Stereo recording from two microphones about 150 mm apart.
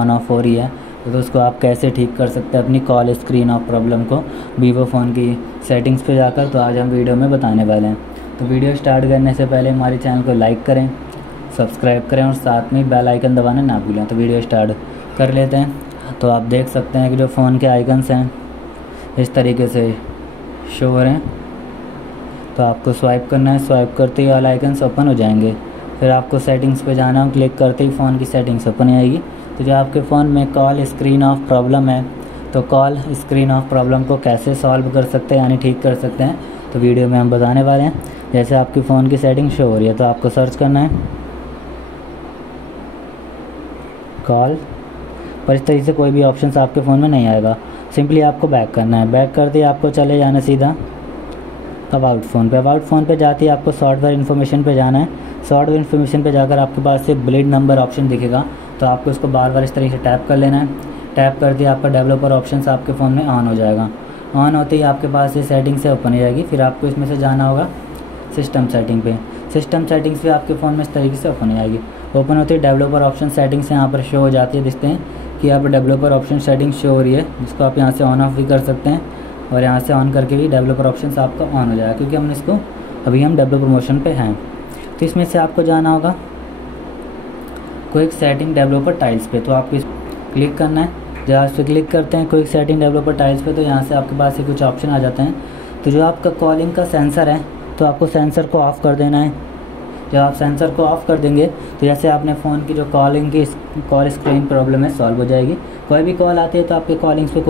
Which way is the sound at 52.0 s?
65° left (ahead or behind).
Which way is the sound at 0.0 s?
55° left (ahead or behind).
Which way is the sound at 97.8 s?
90° left.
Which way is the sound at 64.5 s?
65° left (ahead or behind).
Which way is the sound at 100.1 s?
65° left (ahead or behind).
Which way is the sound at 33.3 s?
55° left (ahead or behind).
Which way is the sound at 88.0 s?
60° left (ahead or behind).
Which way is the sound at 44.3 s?
60° left (ahead or behind).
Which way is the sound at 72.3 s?
60° left (ahead or behind).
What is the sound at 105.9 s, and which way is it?
Speech, 80° left.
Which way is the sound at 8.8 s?
65° left (ahead or behind).